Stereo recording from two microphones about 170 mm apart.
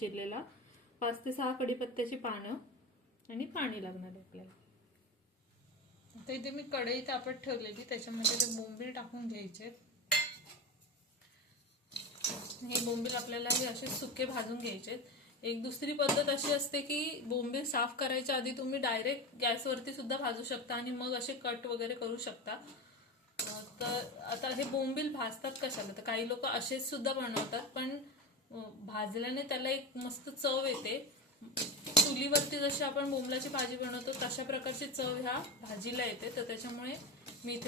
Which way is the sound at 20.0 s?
70° left (ahead or behind).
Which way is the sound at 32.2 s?
75° left (ahead or behind).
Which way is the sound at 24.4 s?
75° left (ahead or behind).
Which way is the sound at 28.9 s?
70° left (ahead or behind).